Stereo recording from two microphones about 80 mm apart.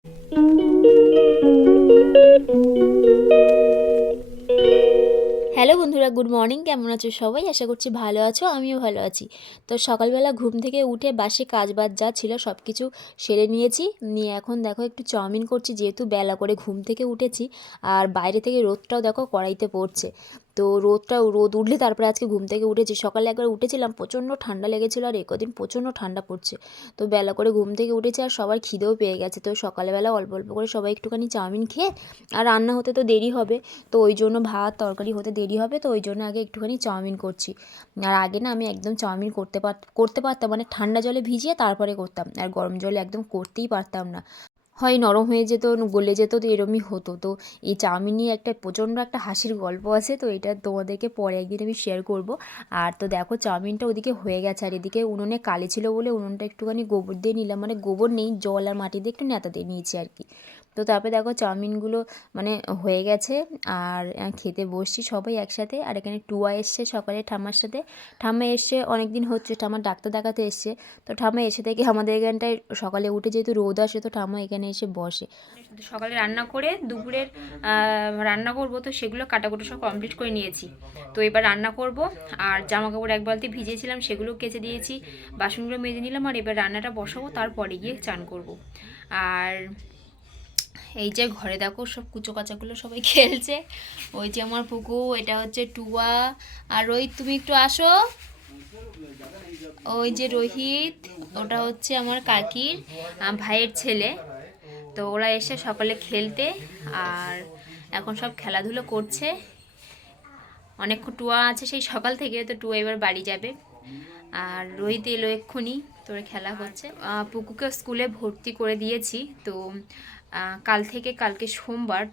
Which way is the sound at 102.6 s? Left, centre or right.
Right.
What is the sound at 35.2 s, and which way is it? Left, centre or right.
A woman's voice, left.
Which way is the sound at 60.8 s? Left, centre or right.
Left.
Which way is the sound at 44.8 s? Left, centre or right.
Left.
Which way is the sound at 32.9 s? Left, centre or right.
Centre.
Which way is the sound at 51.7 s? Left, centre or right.
Left.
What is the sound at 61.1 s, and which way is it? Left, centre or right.
Speech, left.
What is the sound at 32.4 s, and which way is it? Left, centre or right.
A woman's voice, left.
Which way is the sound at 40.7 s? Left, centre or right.
Left.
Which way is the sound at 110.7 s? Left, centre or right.
Right.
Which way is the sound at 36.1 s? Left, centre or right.
Left.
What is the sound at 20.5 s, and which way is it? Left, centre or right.
A woman's voice, left.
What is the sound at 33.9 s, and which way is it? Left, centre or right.
Speech, left.